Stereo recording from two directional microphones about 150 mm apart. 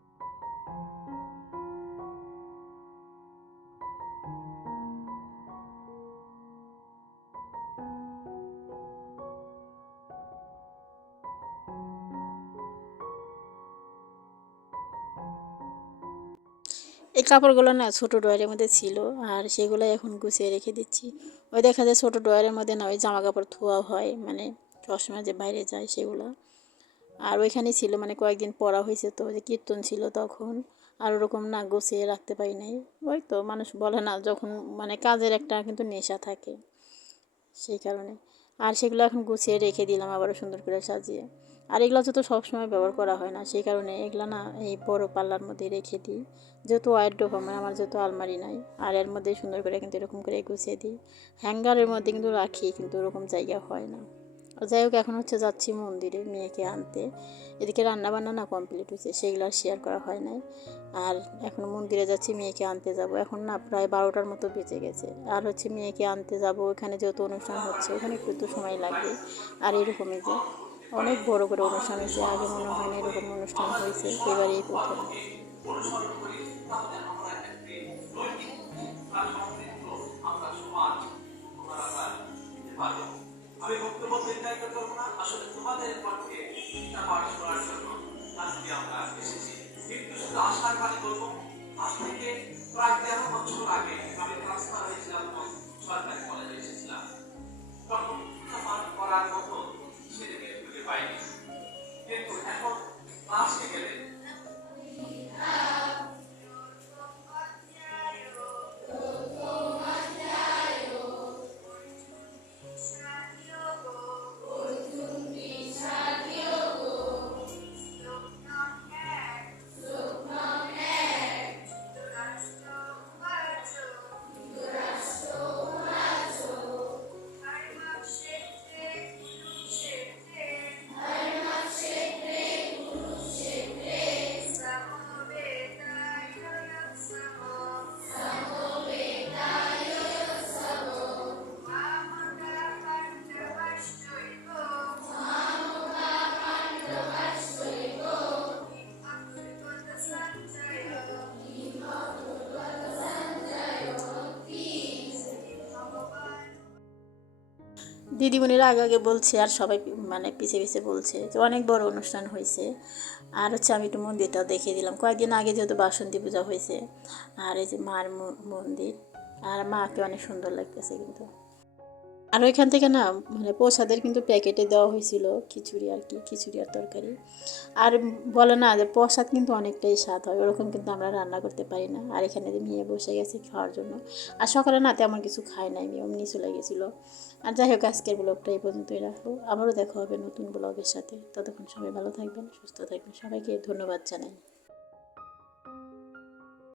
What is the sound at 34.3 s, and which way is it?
Speech, 10° left (ahead or behind).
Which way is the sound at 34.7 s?
30° left (ahead or behind).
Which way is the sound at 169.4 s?
30° left (ahead or behind).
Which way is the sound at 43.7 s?
30° left (ahead or behind).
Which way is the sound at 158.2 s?
40° left (ahead or behind).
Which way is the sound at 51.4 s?
30° left (ahead or behind).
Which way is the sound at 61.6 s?
10° left (ahead or behind).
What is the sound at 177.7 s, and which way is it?
A woman's voice, 45° left (ahead or behind).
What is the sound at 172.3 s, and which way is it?
A woman's voice, 45° left (ahead or behind).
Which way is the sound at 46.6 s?
25° left (ahead or behind).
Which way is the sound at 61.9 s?
25° left (ahead or behind).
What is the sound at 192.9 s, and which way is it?
A woman's voice, 45° left (ahead or behind).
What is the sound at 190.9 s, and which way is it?
A woman's voice, 40° left (ahead or behind).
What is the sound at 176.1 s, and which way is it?
A woman's voice, 35° left (ahead or behind).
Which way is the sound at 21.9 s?
50° left (ahead or behind).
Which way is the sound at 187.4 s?
40° left (ahead or behind).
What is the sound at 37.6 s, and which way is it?
A woman's voice, 30° left (ahead or behind).